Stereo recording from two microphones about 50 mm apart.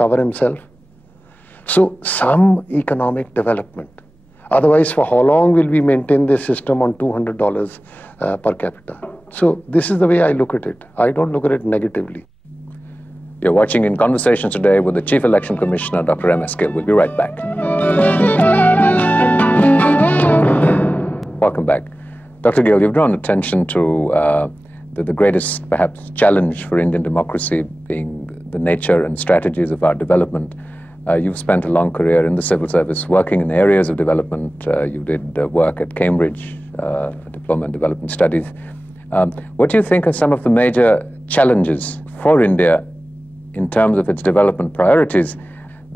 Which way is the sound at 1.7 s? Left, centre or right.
Left.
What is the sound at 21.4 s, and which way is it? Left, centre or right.
Speech, left.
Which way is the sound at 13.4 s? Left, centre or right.
Left.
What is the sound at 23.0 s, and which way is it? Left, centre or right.
Speech, left.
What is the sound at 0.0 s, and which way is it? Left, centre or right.
Speech, left.